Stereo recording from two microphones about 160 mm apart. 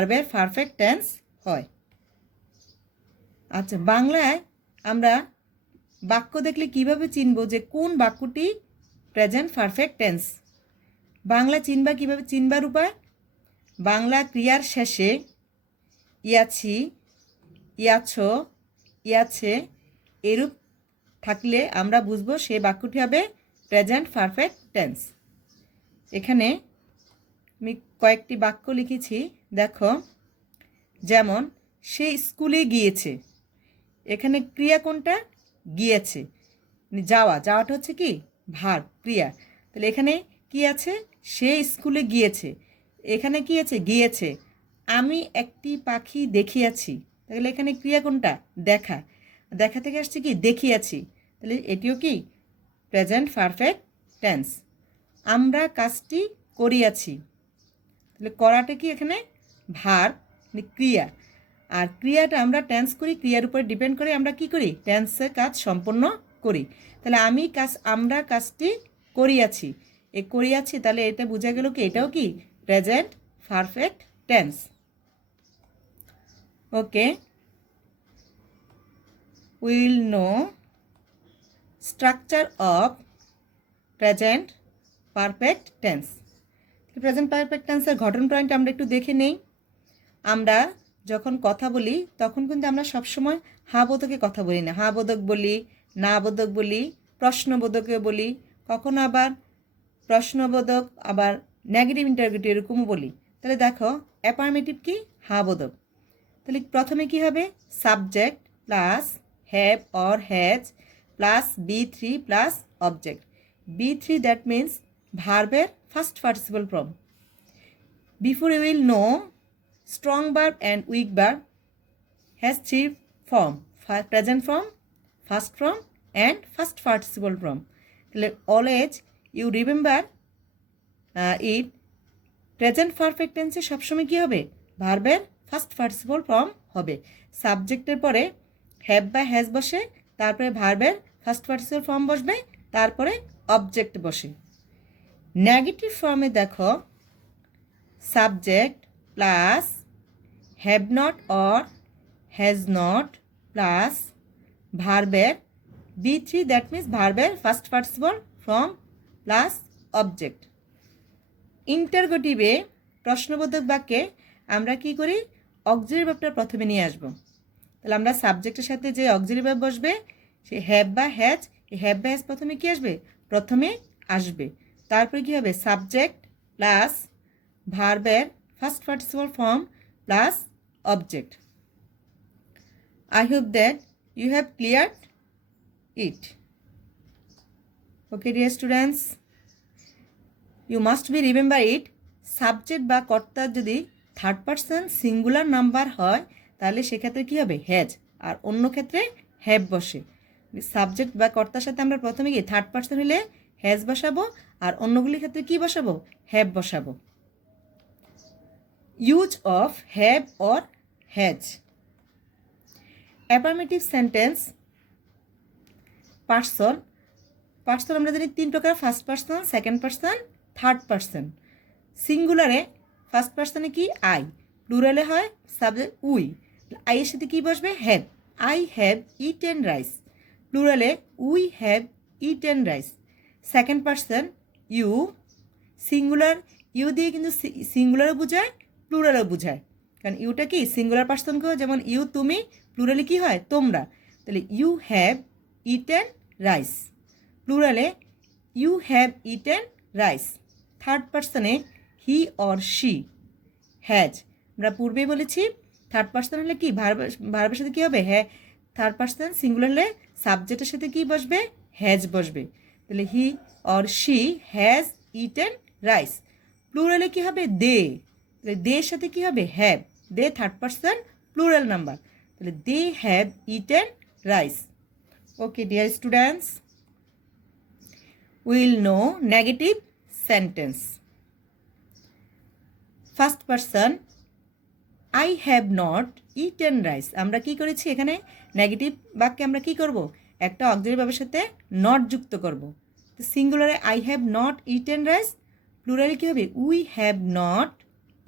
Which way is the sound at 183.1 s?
50° right (ahead or behind).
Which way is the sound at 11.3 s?
45° right (ahead or behind).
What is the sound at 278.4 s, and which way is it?
A woman's voice, 45° right (ahead or behind).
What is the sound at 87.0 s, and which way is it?
Speech, 50° right (ahead or behind).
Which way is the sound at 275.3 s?
50° right (ahead or behind).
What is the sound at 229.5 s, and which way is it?
A woman's voice, 50° right (ahead or behind).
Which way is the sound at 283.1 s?
45° right (ahead or behind).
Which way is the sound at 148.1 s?
45° right (ahead or behind).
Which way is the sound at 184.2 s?
50° right (ahead or behind).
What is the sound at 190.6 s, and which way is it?
Speech, 50° right (ahead or behind).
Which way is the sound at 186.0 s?
50° right (ahead or behind).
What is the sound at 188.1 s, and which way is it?
Speech, 50° right (ahead or behind).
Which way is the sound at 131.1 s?
50° right (ahead or behind).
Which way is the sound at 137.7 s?
45° right (ahead or behind).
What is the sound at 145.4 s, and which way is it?
Speech, 45° right (ahead or behind).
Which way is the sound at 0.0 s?
45° right (ahead or behind).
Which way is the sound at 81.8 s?
45° right (ahead or behind).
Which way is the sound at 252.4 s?
45° right (ahead or behind).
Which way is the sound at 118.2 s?
50° right (ahead or behind).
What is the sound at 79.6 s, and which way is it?
Speech, 45° right (ahead or behind).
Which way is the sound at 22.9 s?
50° right (ahead or behind).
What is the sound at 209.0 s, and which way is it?
Speech, 50° right (ahead or behind).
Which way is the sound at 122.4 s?
50° right (ahead or behind).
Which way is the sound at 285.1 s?
50° right (ahead or behind).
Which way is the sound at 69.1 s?
45° right (ahead or behind).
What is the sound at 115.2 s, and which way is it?
Speech, 45° right (ahead or behind).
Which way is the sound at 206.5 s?
45° right (ahead or behind).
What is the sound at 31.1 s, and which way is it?
A woman's voice, 45° right (ahead or behind).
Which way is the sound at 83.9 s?
45° right (ahead or behind).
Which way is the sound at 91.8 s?
45° right (ahead or behind).